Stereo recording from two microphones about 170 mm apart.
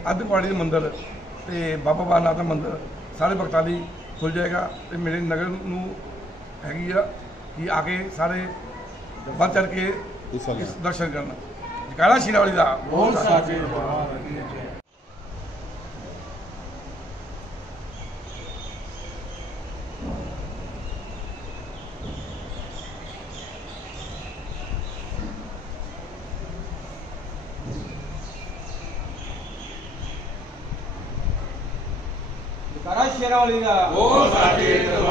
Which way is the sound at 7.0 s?
5° left (ahead or behind).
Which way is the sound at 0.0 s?
5° left (ahead or behind).